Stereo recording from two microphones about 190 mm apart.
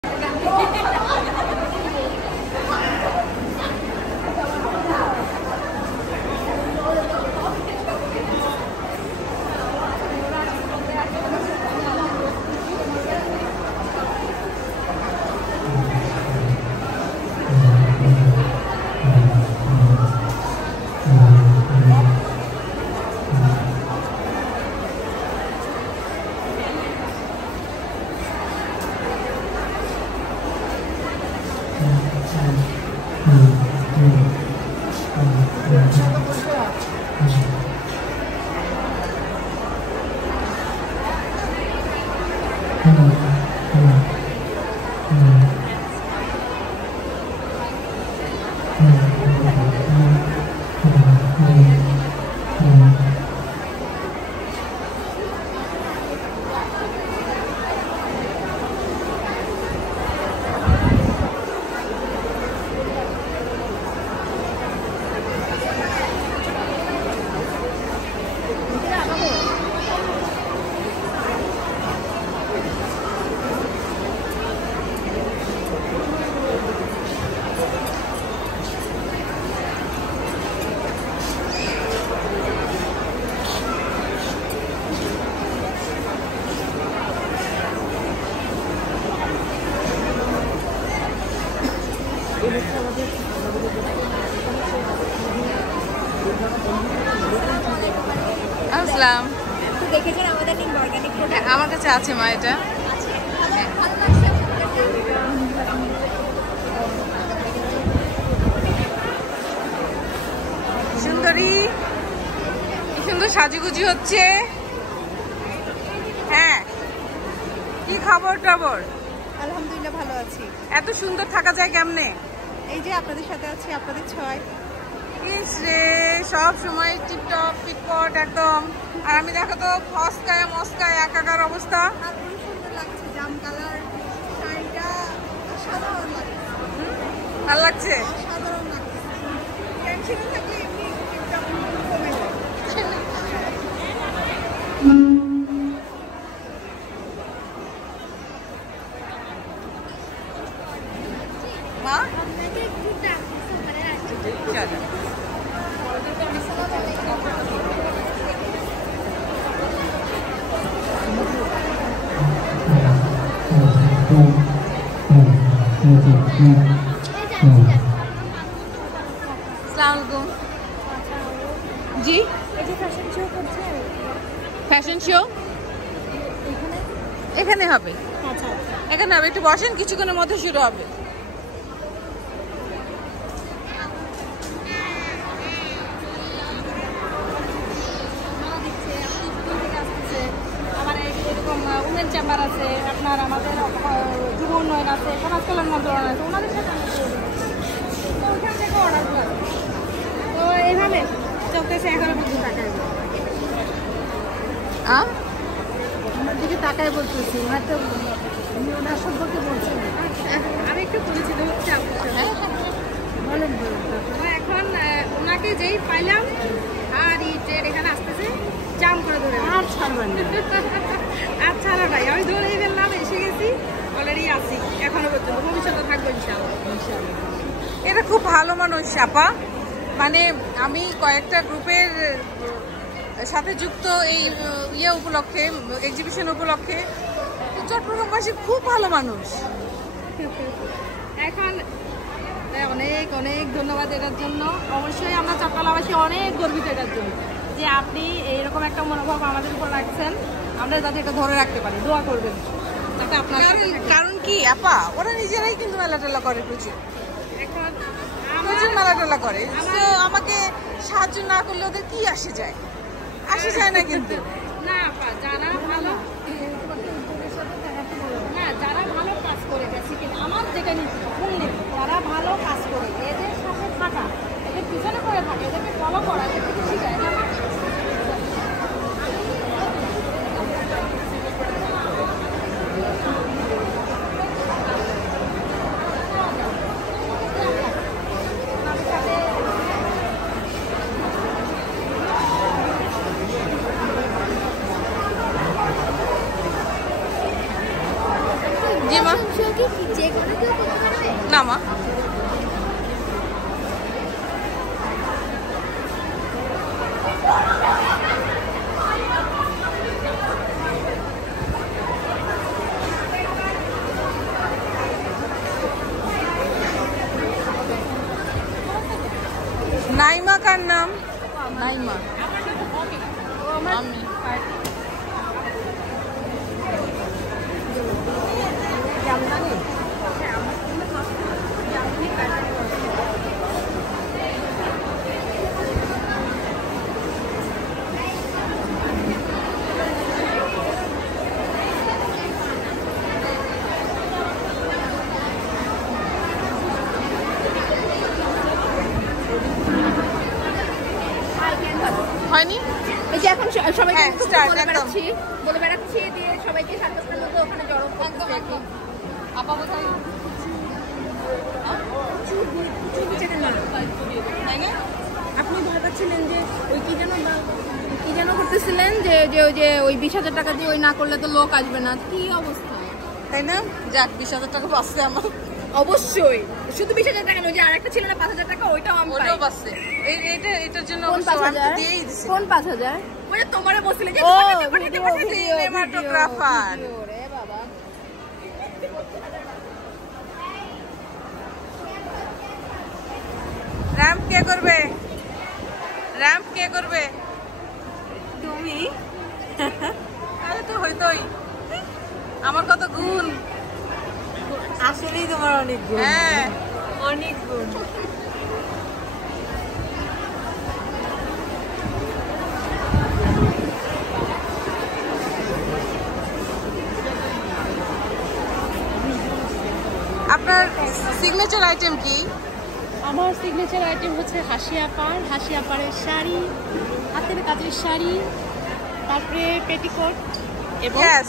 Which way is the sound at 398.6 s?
10° right (ahead or behind).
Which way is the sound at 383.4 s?
50° right (ahead or behind).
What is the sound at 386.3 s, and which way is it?
A woman's voice, 20° right (ahead or behind).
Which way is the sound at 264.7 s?
60° right (ahead or behind).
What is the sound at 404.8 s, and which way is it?
Speech, 15° right (ahead or behind).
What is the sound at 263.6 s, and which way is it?
Chatter, 20° right (ahead or behind).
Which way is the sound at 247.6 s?
10° right (ahead or behind).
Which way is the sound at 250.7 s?
15° right (ahead or behind).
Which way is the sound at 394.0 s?
10° right (ahead or behind).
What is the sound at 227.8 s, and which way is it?
A woman's voice, 15° right (ahead or behind).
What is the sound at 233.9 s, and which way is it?
A woman's voice, 25° right (ahead or behind).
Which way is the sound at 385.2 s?
15° right (ahead or behind).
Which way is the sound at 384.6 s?
55° right (ahead or behind).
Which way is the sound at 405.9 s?
5° right (ahead or behind).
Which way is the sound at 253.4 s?
55° right (ahead or behind).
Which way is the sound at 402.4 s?
5° right (ahead or behind).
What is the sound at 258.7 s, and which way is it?
Speech, 20° right (ahead or behind).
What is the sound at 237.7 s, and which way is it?
Speech, 15° right (ahead or behind).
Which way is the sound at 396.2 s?
5° right (ahead or behind).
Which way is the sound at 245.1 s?
10° right (ahead or behind).